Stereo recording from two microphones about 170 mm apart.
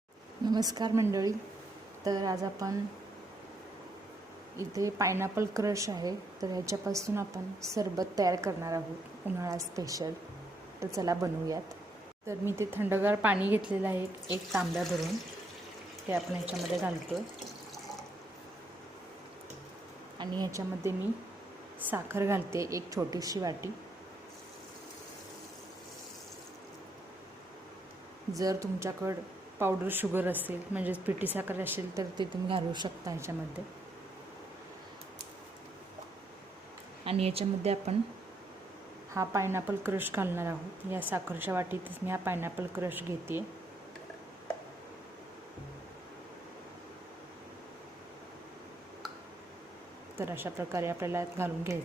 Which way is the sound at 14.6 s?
Centre (ahead or behind).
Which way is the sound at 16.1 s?
10° right (ahead or behind).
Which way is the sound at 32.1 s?
30° right (ahead or behind).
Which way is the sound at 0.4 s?
25° right (ahead or behind).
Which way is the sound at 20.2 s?
20° right (ahead or behind).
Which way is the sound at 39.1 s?
15° right (ahead or behind).